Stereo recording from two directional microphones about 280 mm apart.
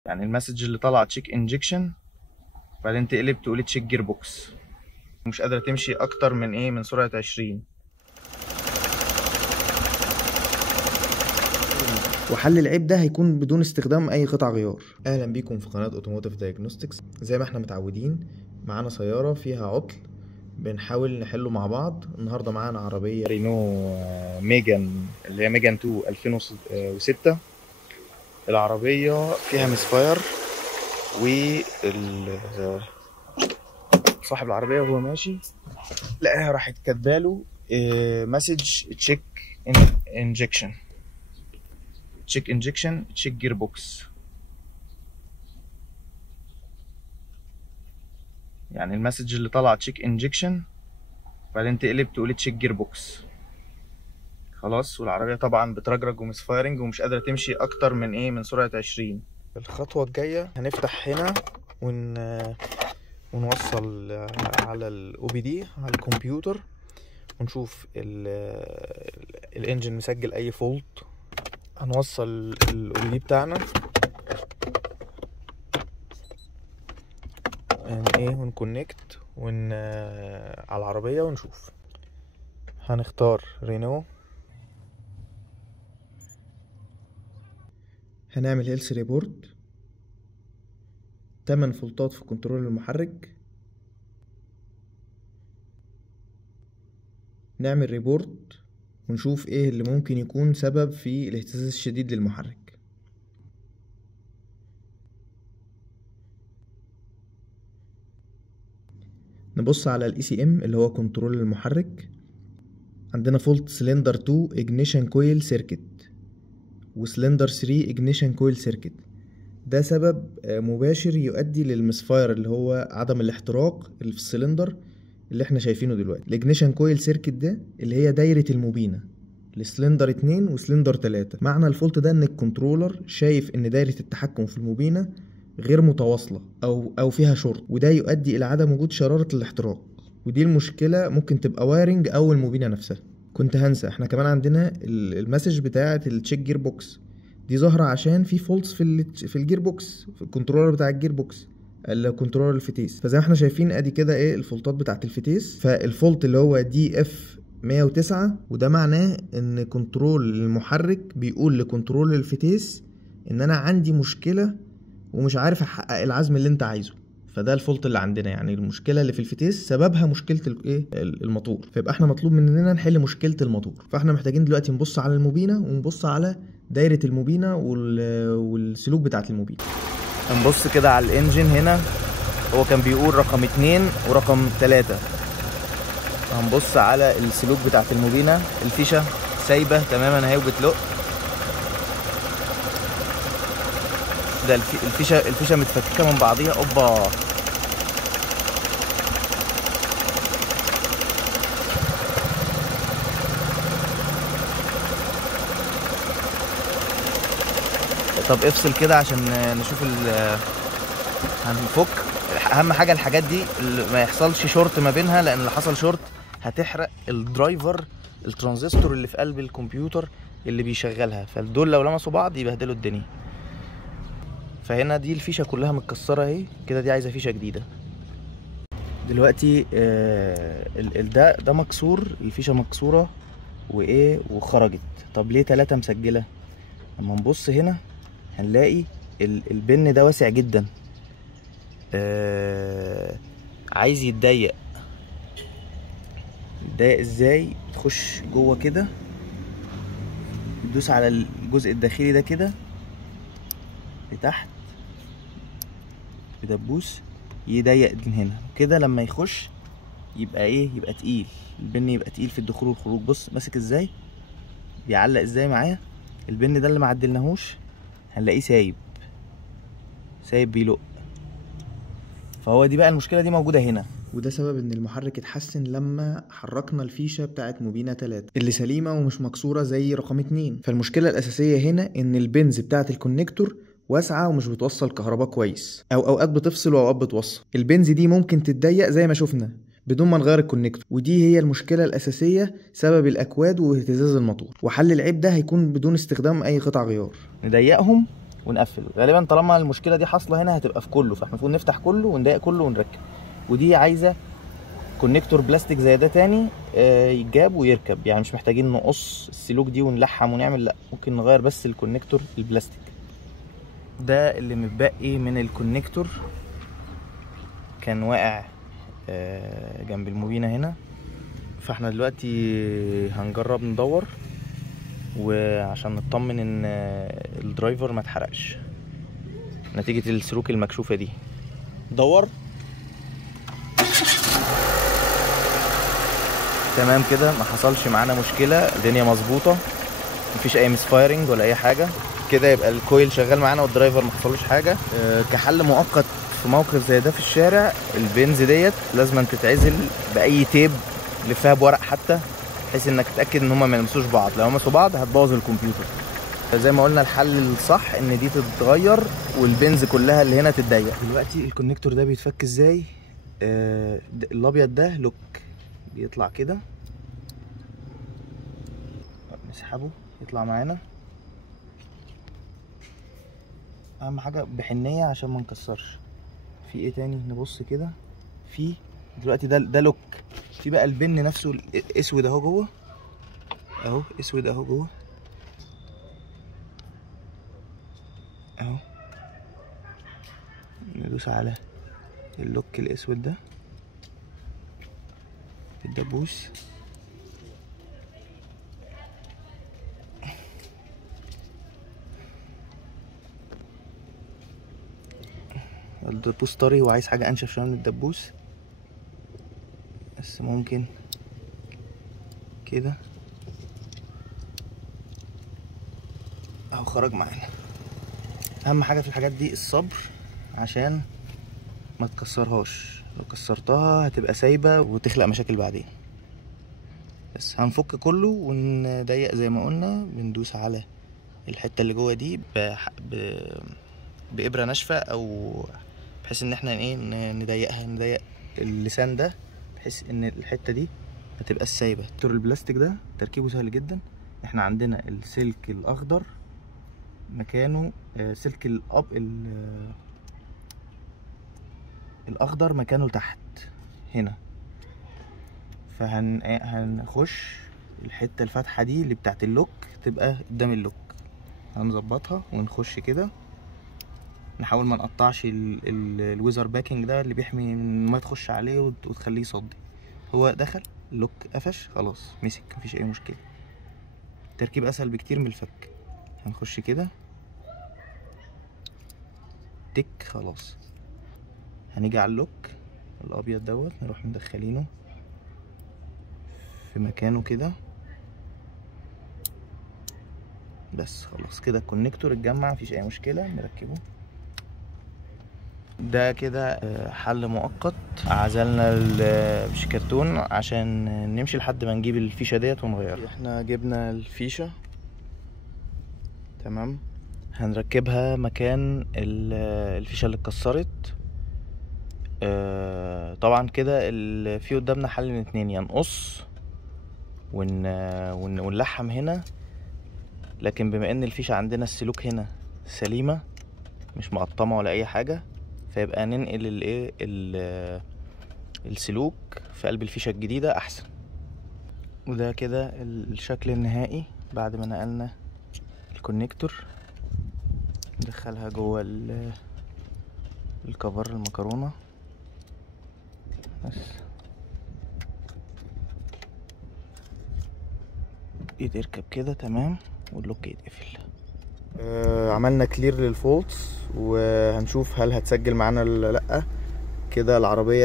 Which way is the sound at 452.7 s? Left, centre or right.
Right.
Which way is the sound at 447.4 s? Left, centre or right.
Right.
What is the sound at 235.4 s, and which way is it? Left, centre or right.
Speech, left.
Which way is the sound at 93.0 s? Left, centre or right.
Centre.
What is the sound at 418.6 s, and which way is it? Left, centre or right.
Speech, right.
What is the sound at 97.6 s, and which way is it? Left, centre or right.
A man's voice, centre.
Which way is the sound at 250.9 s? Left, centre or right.
Left.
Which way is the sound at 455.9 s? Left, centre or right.
Right.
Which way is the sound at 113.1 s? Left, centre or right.
Centre.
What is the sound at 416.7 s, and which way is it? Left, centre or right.
Speech, right.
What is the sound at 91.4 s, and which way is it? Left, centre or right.
Speech, centre.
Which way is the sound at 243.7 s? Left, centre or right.
Centre.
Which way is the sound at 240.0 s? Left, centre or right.
Left.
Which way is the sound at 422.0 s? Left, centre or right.
Right.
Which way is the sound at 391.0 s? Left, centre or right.
Right.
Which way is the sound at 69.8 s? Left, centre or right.
Centre.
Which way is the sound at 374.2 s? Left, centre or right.
Right.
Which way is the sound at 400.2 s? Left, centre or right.
Right.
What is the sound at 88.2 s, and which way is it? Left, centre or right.
Speech, centre.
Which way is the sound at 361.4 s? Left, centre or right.
Right.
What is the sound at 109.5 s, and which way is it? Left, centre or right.
Speech, centre.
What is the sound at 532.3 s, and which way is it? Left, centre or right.
Speech, centre.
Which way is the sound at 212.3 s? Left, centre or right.
Centre.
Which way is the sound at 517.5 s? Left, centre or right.
Centre.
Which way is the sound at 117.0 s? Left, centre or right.
Centre.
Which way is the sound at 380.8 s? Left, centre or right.
Right.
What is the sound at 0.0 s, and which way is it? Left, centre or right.
Speech, centre.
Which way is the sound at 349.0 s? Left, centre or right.
Centre.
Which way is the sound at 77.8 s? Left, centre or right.
Centre.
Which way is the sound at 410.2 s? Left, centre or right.
Right.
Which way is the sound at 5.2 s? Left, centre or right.
Centre.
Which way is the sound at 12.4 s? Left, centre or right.
Centre.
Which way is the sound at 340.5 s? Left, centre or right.
Centre.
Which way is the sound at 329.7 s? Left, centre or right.
Centre.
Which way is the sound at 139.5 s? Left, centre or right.
Centre.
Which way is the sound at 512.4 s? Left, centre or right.
Centre.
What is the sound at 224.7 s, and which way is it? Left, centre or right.
Speech, centre.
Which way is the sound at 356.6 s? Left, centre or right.
Centre.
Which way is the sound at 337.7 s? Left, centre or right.
Centre.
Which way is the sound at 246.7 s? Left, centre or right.
Left.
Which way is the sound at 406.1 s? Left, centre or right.
Right.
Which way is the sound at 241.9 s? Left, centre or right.
Centre.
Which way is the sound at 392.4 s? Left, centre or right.
Right.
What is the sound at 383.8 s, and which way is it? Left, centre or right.
Speech, right.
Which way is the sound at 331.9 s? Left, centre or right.
Left.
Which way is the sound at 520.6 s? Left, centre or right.
Centre.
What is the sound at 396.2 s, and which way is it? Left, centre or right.
Speech, right.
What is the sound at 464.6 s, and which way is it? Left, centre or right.
Speech, right.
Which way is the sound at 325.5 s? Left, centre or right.
Centre.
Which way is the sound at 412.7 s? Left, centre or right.
Right.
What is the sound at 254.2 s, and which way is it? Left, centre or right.
Speech, left.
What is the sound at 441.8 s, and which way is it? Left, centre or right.
Speech, right.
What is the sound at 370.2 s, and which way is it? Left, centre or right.
Speech, right.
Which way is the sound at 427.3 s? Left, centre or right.
Right.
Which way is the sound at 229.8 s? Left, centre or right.
Left.